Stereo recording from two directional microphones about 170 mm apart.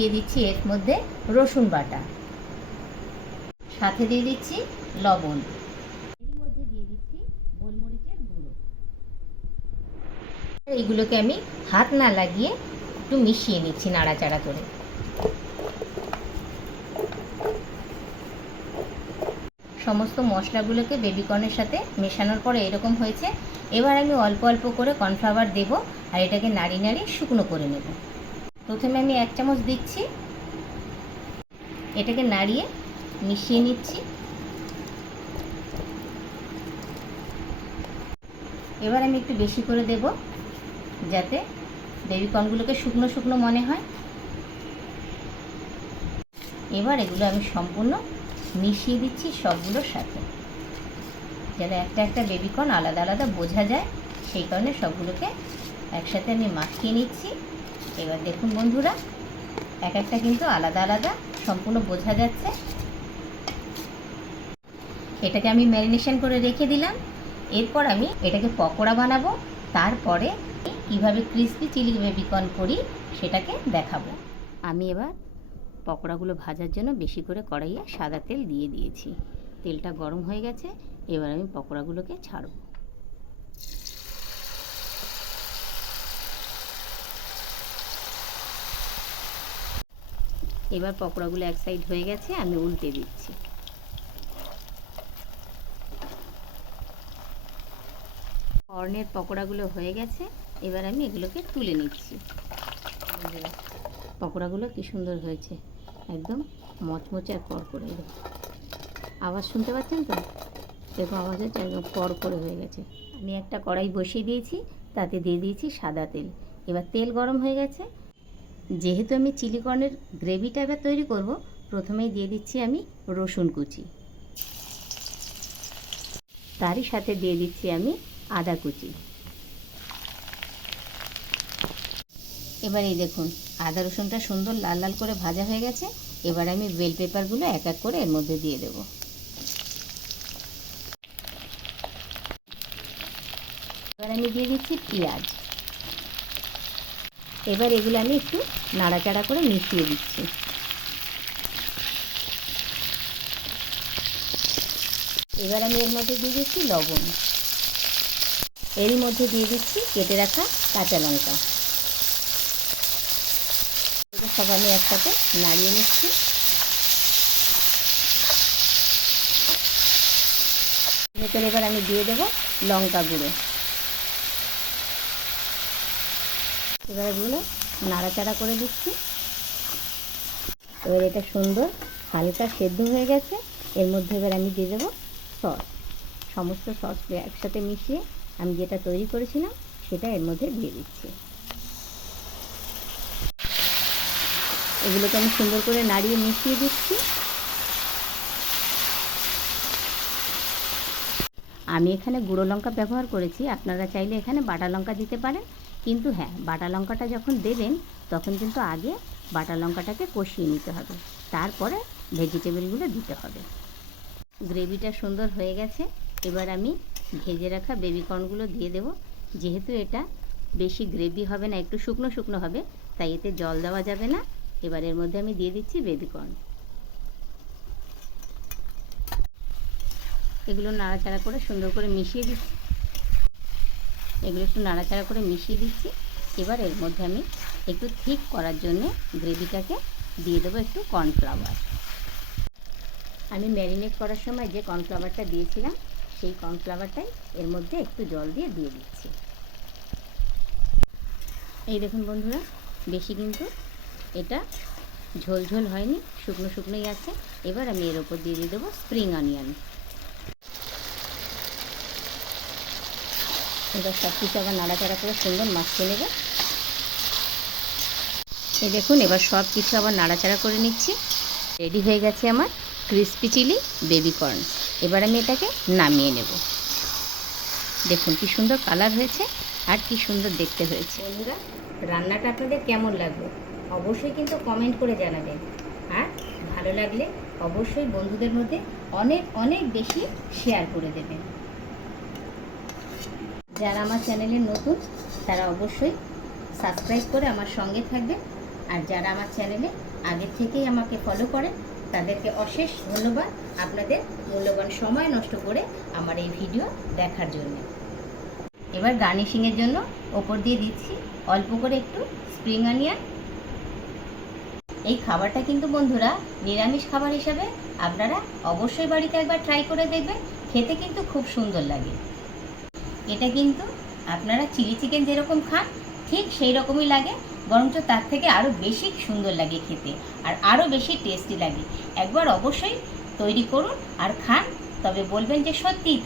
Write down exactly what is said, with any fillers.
দিয়ে দিচ্ছি এর মধ্যে রসুন বাটা, সাথে দিয়ে দিচ্ছি লবণ, এর মধ্যে দিয়ে দিচ্ছি গোলমরিচের গুঁড়ো। এইগুলোকে আমি হাত না লাগিয়ে একটু মিশিয়ে নিচ্ছি নাড়াচাড়া করে। সমস্ত মশলাগুলোকে বেবিকর্নের সাথে মেশানোর পরে এরকম হয়েছে। এবার আমি অল্প অল্প করে কর্নফ্লাওয়ার দেব আর এটাকে নাড়িয়ে নাড়িয়ে শুকনো করে নেব। প্রথমে আমি এক চামচ দিচ্ছি, এটাকে নাড়িয়ে মিশিয়ে নিচ্ছি। এবার আমি একটু বেশি করে দেব যাতে বেবিকর্নগুলোকে শুকনো শুকনো মনে হয়। এবার এগুলো আমি সম্পূর্ণ মিশিয়ে দিচ্ছি সবগুলোর সাথে, যেন একটা একটা বেবিকর্ন আলাদা আলাদা বোঝা যায়, সেই কারণে সবগুলোকে একসাথে আমি মাখিয়ে নিচ্ছি। এবার দেখুন বন্ধুরা, এক একটা কিন্তু আলাদা আলাদা সম্পূর্ণ বোঝা যাচ্ছে। এটাকে আমি ম্যারিনেশন করে রেখে দিলাম। এরপর আমি এটাকে পকোড়া বানাবো, তারপরে কিভাবে ক্রিসপি চিলি বেবিকর্ন করি সেটাকে দেখাবো। আমি এবার পকোড়াগুলো ভাজার জন্য বেশি করে কড়াইয়ে সাদা তেল দিয়ে দিয়েছি। তেলটা গরম হয়ে গেছে, এবার আমি পকোড়াগুলোকে ছাড়ব। এবার পকোড়াগুলো এক সাইড হয়ে গেছে, আমি উল্টে দিচ্ছি। কর্নের পকোড়াগুলো হয়ে গেছে, এবার আমি এগুলোকে তুলে নিচ্ছি। পকোড়াগুলো কি সুন্দর হয়েছে, একদম মচমচে আর পর করে। আওয়াজ শুনতে পাচ্ছেন তো? দেখো আওয়াজ হচ্ছে, একদম পর করে হয়ে গেছে। আমি একটা কড়াই বসিয়ে দিয়েছি, তাতে দিয়ে দিয়েছি সাদা তেল। এবার তেল গরম হয়ে গেছে। যেহেতু আমি চিলি কর্নের গ্রেভিটা এবার তৈরি করব, প্রথমেই দিয়ে দিচ্ছি আমি রসুন কুচি, তারই সাথে দিয়ে দিচ্ছি আমি আদা কুচি। এবার এই দেখুন আদা রসুনটা সুন্দর লাল লাল করে ভাজা হয়ে গেছে। এবার আমি বেল পেপারগুলো এক এক করে এর মধ্যে দিয়ে দেব। এবার আমি দিয়ে দিচ্ছি পেঁয়াজ। এবার এগুলো আমি একটু নাড়াচাড়া করে মিশিয়ে দিচ্ছি। এবার আমি এর মধ্যে দিয়ে দিচ্ছি লবণ, এরই মধ্যে দিয়ে দিচ্ছি কেটে রাখা কাঁচা লঙ্কা। সব আমি একসাথে নাড়িয়ে নিচ্ছি। ভেতরে এবার আমি দিয়ে দেব লঙ্কা গুঁড়ো। এবার এগুলো নাড়াচাড়া করে দিচ্ছি। এবার এটা সুন্দর হালকা সেদ্ধ হয়ে গেছে, এর মধ্যে এবার আমি দিয়ে দেবো সস। সমস্ত সসগুলো একসাথে মিশিয়ে আমি যেটা তৈরি করেছিলাম সেটা এর মধ্যে দিয়ে দিচ্ছি। এগুলোকে আমি সুন্দর করে নাড়িয়ে মিশিয়ে দিচ্ছি। আমি এখানে গুঁড়ো লঙ্কা ব্যবহার করেছি, আপনারা চাইলে এখানে বাটা লঙ্কা দিতে পারেন, কিন্তু হ্যাঁ বাটা লঙ্কাটা যখন দেবেন তখন কিন্তু আগে বাটা লঙ্কাটাকে কষিয়ে নিতে হবে, তারপরে ভেজিটেবলগুলো দিতে হবে। গ্রেভিটা সুন্দর হয়ে গেছে, এবার আমি ভেজে রাখা বেবিকর্নগুলো দিয়ে দেব। যেহেতু এটা বেশি গ্রেভি হবে না, একটু শুকনো শুকনো হবে, তাই এতে জল দেওয়া যাবে না। এবার এর মধ্যে আমি দিয়ে দিচ্ছি বেবিকর্ন। এগুলো নাড়াচাড়া করে সুন্দর করে মিশিয়ে দিচ্ছি। এগুলো একটু নাড়াচাড়া করে মিশিয়ে দিচ্ছি। এবার এর মধ্যে আমি একটু থিক করার জন্য গ্রেভিটাকে দিয়ে দেবো একটু কর্নফ্লাওয়ার। আমি ম্যারিনেট করার সময় যে কর্নফ্লাওয়ারটা দিয়েছিলাম সেই কর্নফ্লাওয়ারটাই এর মধ্যে একটু জল দিয়ে দিয়ে দিচ্ছি। এই দেখুন বন্ধুরা, বেশি কিন্তু এটা ঝোলঝোল হয়নি, শুকনো শুকনোই আছে। এবার আমি এর ওপর দিয়ে দিয়ে দেবো স্প্রিং অনিয়ন। এবার সব কিছু আবার নাড়াচাড়া করে সুন্দর মাখিয়ে নেবে। এই দেখুন, এবার সব কিছু আবার নাড়াচাড়া করে নিচ্ছি। রেডি হয়ে গেছে আমার ক্রিসপি চিলি বেবিকর্ন। এবার আমি এটাকে নামিয়ে নেব। দেখুন কি সুন্দর কালার হয়েছে আর কি সুন্দর দেখতে হয়েছে। বন্ধুরা, রান্নাটা আপনাদের কেমন লাগলো অবশ্যই কিন্তু কমেন্ট করে জানাবেন, আর ভালো লাগলে অবশ্যই বন্ধুদের মধ্যে অনেক অনেক বেশি শেয়ার করে দেবেন। যারা আমার চ্যানেলে নতুন তারা অবশ্যই সাবস্ক্রাইব করে আমার সঙ্গে থাকবেন, আর যারা আমার চ্যানেলে আগের থেকেই আমাকে ফলো করেন তাদেরকে অশেষ ধন্যবাদ আপনাদের মূল্যবান সময় নষ্ট করে আমার এই ভিডিও দেখার জন্য। এবার গার্নিশিংয়ের জন্য ওপর দিয়ে দিচ্ছি অল্প করে একটু স্প্রিং অনিয়ন। এই খাবারটা কিন্তু বন্ধুরা নিরামিষ খাবার হিসাবে আপনারা অবশ্যই বাড়িতে একবার ট্রাই করে দেখবেন, খেতে কিন্তু খুব সুন্দর লাগে। এটা কিন্তু আপনারা চিলি চিকেন যেরকম খান ঠিক সেই রকমই লাগে, বরঞ্চ তার থেকে আরও বেশি সুন্দর লাগে খেতে, আর আরও বেশি টেস্টি লাগে। একবার অবশ্যই তৈরি করুন আর খান, তবে বলবেন যে সত্যিই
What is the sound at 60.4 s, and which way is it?
Speech, 15° left (ahead or behind).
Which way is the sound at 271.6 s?
20° right (ahead or behind).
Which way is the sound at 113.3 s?
25° right (ahead or behind).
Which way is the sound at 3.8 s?
25° left (ahead or behind).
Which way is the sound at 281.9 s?
35° left (ahead or behind).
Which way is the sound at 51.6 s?
15° left (ahead or behind).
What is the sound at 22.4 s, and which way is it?
Speech, 10° left (ahead or behind).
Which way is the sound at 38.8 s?
15° left (ahead or behind).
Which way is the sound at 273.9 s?
40° right (ahead or behind).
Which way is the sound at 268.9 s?
25° right (ahead or behind).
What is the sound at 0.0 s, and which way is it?
A woman's voice, 20° left (ahead or behind).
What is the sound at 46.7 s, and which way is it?
Speech, 15° left (ahead or behind).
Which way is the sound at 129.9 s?
15° left (ahead or behind).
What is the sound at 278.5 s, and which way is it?
Speech, 25° right (ahead or behind).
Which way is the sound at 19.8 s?
20° left (ahead or behind).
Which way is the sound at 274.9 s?
15° right (ahead or behind).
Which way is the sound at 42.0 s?
15° left (ahead or behind).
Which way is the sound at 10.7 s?
30° left (ahead or behind).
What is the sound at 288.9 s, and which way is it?
Speech, 45° left (ahead or behind).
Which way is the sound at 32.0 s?
20° left (ahead or behind).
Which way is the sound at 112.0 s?
40° right (ahead or behind).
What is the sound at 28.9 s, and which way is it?
A woman's voice, 5° left (ahead or behind).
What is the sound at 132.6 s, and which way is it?
Speech, 35° right (ahead or behind).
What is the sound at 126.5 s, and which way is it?
Speech, 25° right (ahead or behind).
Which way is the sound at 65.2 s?
20° left (ahead or behind).